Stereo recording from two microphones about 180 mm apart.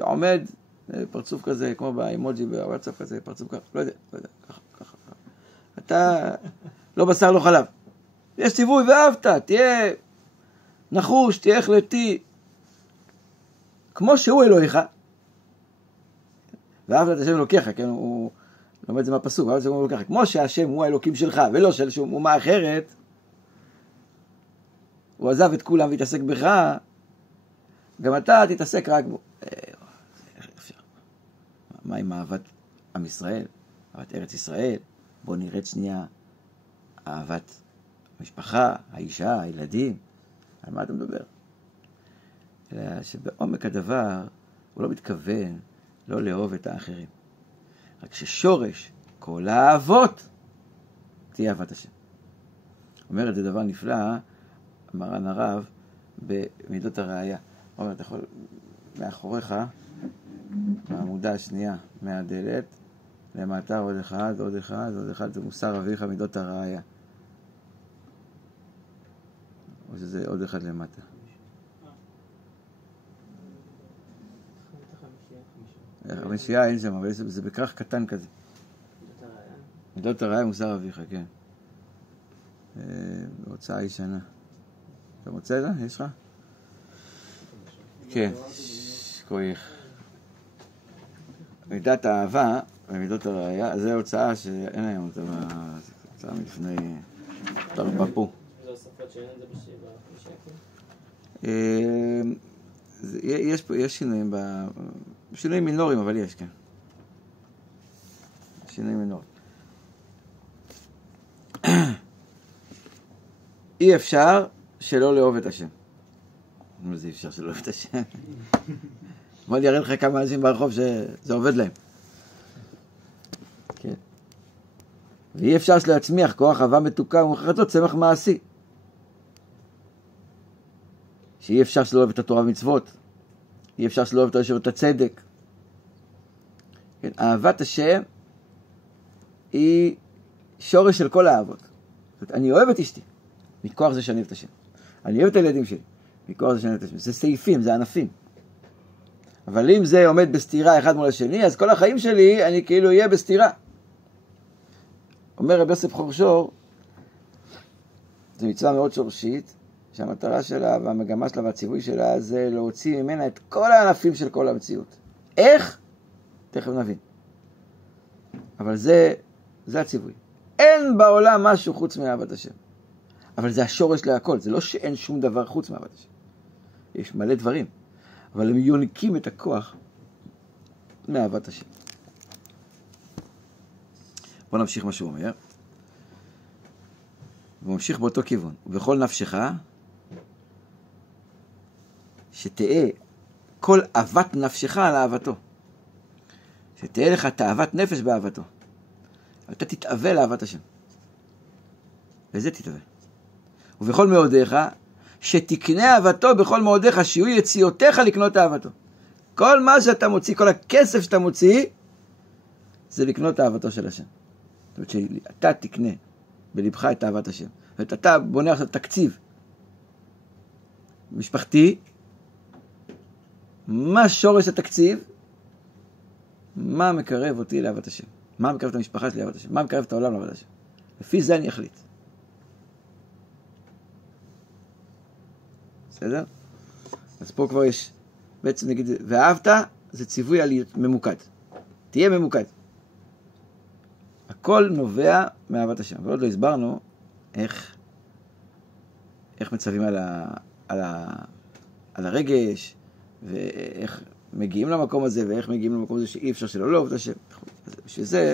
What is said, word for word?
אתה עומד, פרצוף כזה, כמו באימוג'י בוואטסאפ כזה, פרצוף ככה, לא יודע, לא יודע, ככה, ככה, ככה. אתה לא בשר, לא חלב. יש ציווי ואהבת, תהיה נחוש, תהיה החלטי, כמו שהוא אלוהיך, ואהבת את השם אלוקיך, כן, הוא לומד את זה מהפסוק, ואהבת את השם אלוקיך, כמו שהשם הוא האלוקים שלך, ולא של שום אומה אחרת, הוא עזב את כולם והתעסק בך, גם אתה תתעסק רק בו. איך אפשר? מה עם אהבת עם ישראל? אהבת ארץ ישראל? בוא נרד שנייה. אהבת המשפחה, האישה, הילדים. על מה אתה מדבר? אלא שבעומק הדבר הוא לא מתכוון לא לאהוב את האחרים. רק ששורש כל האהבות תהיה אהבת השם. אומר את זה דבר נפלא, מרן הרב במידות הראייה. אומר, אתה יכול מאחוריך, בעמודה השנייה מהדלת, למטה עוד אחד, עוד אחד, עוד אחד, זה מוסר אביך מידות הראייה. או שזה עוד אחד למטה. חמישייה אין שם, אבל זה בכרך קטן כזה. מידות הראייה מוסר אביך, כן. הוצאה ישנה. אתה מוצא את זה? יש לך? כן, כוח. מידת האהבה ומידות הראייה, זו הוצאה שאין היום אותה, הוצאה מלפני תרפפו. זה הוספות שאין את זה בשביל? יש שינויים, שינויים מינוריים, אבל יש, כן. שינויים מינוריים. אי אפשר שלא לאהוב את השם. מה זה אי אפשר שלא לאהוב את השם? בוא אני אראה לך כמה אנשים ברחוב שזה עובד להם. כן. ואי אפשר להצמיח כוח אהבה מתוקה ומחרצות צמח מעשי. שאי אפשר שלא לאהוב את התורה ומצוות. אי אפשר שלא לאהוב את היושר ואת הצדק. כן. אהבת השם היא שורש של כל האהבות. זאת אומרת, אני אוהב את אשתי. מכוח זה שאני אוהב את השם. אני אוהב את הילדים שלי. מכוח זה שאני אוהב את השם. זה סעיפים, זה ענפים. אבל אם זה עומד בסתירה אחד מול השני, אז כל החיים שלי אני כאילו אהיה בסתירה. אומר רבי יוסף חורשור, זו מצווה מאוד שורשית, שהמטרה שלה והמגמה שלה והציווי שלה זה להוציא ממנה את כל הענפים של כל המציאות. איך? תכף נבין. אבל זה, זה הציווי. אין בעולם משהו חוץ מאהבת השם. אבל זה השורש להכל, זה לא שאין שום דבר חוץ מאהבת השם. יש מלא דברים, אבל הם יונקים את הכוח מאהבת השם. בוא נמשיך מה שהוא אומר. והוא ממשיך באותו כיוון. ובכל נפשך, שתהיה כל אהבת נפשך על אהבתו. שתהיה לך תאוות נפש באהבתו. אתה תתאווה לאהבת השם. וזה תתאווה. ובכל מאודיך, שתקנה אהבתו בכל מאודיך, שיהיו יציאותיך לקנות אהבתו. כל מה שאתה מוציא, כל הכסף שאתה מוציא, זה לקנות אהבתו של השם. זאת אומרת שאתה תקנה בלבך את אהבת השם. זאת אומרת, אתה בונה עכשיו תקציב משפחתי, מה שורש התקציב? מה מקרב אותי לאהבת השם? מה מקרב את המשפחה שלי לאהבת השם? מה מקרב את העולם לאהבת השם? לפי זה אני אחליט. בסדר? אז פה כבר יש, בעצם נגיד, ואהבת זה ציווי על ממוקד. תהיה ממוקד. הכל נובע מאהבת השם. אבל עוד לא הסברנו איך, איך מצווים על, ה, על, ה, על הרגש, ואיך מגיעים למקום הזה, ואיך מגיעים למקום הזה שאי אפשר שלא לאהוב את השם. בשביל זה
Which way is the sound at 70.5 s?
20° right (ahead or behind).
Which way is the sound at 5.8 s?
5° right (ahead or behind).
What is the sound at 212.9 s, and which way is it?
Speech, 5° right (ahead or behind).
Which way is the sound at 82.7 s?
15° right (ahead or behind).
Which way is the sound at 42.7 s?
10° right (ahead or behind).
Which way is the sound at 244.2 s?
10° right (ahead or behind).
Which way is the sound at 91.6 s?
5° left (ahead or behind).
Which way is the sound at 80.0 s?
5° left (ahead or behind).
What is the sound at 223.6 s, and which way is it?
Speech, centre (ahead or behind).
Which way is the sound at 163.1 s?
5° right (ahead or behind).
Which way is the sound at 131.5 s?
10° left (ahead or behind).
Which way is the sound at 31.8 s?
5° right (ahead or behind).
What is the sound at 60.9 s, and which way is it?
Speech, 15° right (ahead or behind).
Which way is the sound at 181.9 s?
15° right (ahead or behind).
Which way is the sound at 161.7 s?
15° right (ahead or behind).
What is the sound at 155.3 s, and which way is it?
A man's voice, centre (ahead or behind).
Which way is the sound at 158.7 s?
15° right (ahead or behind).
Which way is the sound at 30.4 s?
5° right (ahead or behind).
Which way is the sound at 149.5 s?
5° left (ahead or behind).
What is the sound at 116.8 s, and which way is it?
Speech, 10° right (ahead or behind).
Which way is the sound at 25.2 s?
10° right (ahead or behind).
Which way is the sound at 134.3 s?
10° left (ahead or behind).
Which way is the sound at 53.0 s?
10° right (ahead or behind).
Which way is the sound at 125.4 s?
15° left (ahead or behind).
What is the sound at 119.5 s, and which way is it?
A man's voice, 5° right (ahead or behind).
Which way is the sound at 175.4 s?
5° right (ahead or behind).